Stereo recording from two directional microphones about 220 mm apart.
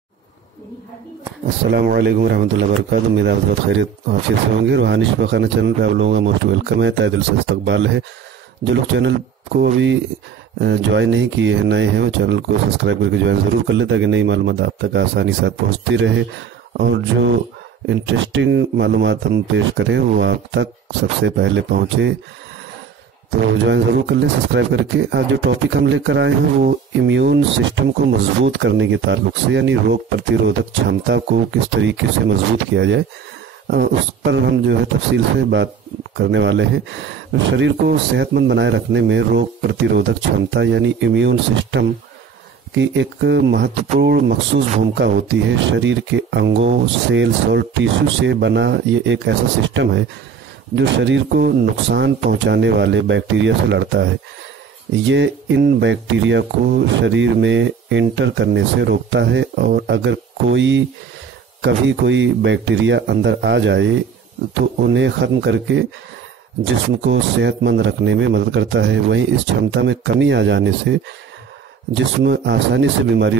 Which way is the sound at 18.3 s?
55° right (ahead or behind).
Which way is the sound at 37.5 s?
55° right (ahead or behind).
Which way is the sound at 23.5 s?
55° right (ahead or behind).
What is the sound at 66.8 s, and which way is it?
Speech, 55° right (ahead or behind).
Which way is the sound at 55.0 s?
55° right (ahead or behind).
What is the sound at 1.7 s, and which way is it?
Speech, 50° right (ahead or behind).